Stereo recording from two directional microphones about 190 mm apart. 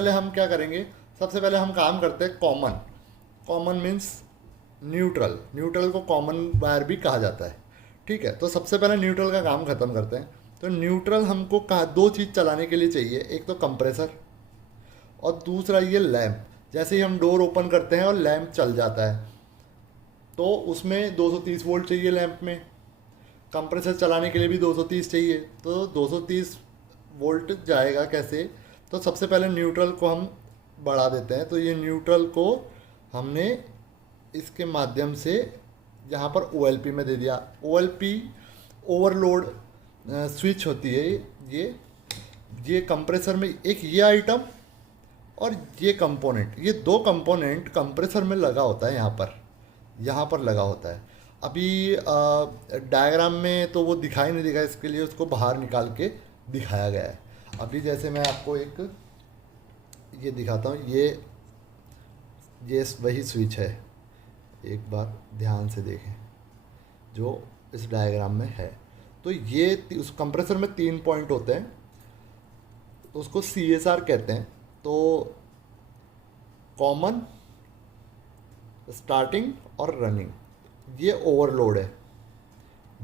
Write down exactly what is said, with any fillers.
पहले हम क्या करेंगे, सबसे पहले हम काम करते हैं common. Common means neutral, neutral को कॉमन वायर भी कहा जाता है, ठीक है। तो सबसे पहले न्यूट्रल का काम ख़त्म करते हैं। तो न्यूट्रल हमको कहा दो चीज़ चलाने के लिए चाहिए, एक तो कंप्रेसर और दूसरा ये लैंप। जैसे ही हम डोर ओपन करते हैं और लैंप चल जाता है तो उसमें दो सौ तीस वोल्ट चाहिए लैंप में, कंप्रेसर चलाने के लिए भी दो सौ तीस चाहिए। तो दो सौ तीस वोल्ट जाएगा कैसे, तो सबसे पहले न्यूट्रल को हम बढ़ा देते हैं। तो ये न्यूट्रल को हमने इसके माध्यम से यहाँ पर ओ एल पी में दे दिया। O L P overload switch होती है ये ये कंप्रेसर में, एक ये आइटम और ये कंपोनेंट, ये दो कंपोनेंट कंप्रेसर में लगा होता है, यहाँ पर यहाँ पर लगा होता है। अभी डायग्राम में तो वो दिखाई नहीं देगा, इसके लिए उसको बाहर निकाल के दिखाया गया है। अभी जैसे मैं आपको एक ये दिखाता हूँ, ये ये वही स्विच है, एक बार ध्यान से देखें जो इस डायग्राम में है। तो ये उस कंप्रेसर में तीन पॉइंट होते हैं, तो उसको सी एस आर कहते हैं। तो कॉमन, स्टार्टिंग और रनिंग, ये ओवरलोड है।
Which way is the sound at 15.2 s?
40° right (ahead or behind).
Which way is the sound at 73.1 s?
30° right (ahead or behind).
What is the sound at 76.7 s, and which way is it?
Speech, 35° right (ahead or behind).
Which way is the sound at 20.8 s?
40° right (ahead or behind).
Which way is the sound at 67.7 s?
35° right (ahead or behind).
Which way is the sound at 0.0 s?
40° right (ahead or behind).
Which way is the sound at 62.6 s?
40° right (ahead or behind).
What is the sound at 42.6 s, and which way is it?
Speech, 40° right (ahead or behind).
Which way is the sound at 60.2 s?
40° right (ahead or behind).